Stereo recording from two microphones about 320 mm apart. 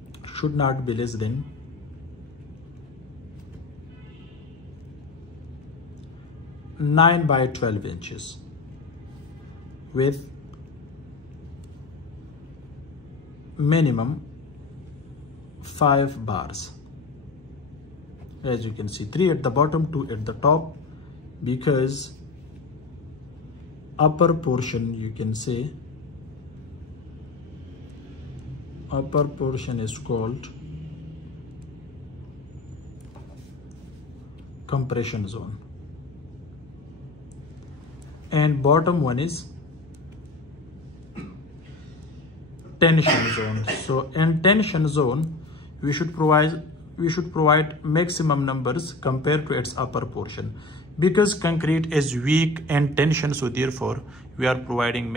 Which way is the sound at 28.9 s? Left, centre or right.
Left.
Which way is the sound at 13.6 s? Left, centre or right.
Centre.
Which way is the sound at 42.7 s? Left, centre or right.
Centre.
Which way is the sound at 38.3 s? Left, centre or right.
Centre.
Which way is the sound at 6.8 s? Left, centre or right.
Centre.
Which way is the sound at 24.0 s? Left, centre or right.
Left.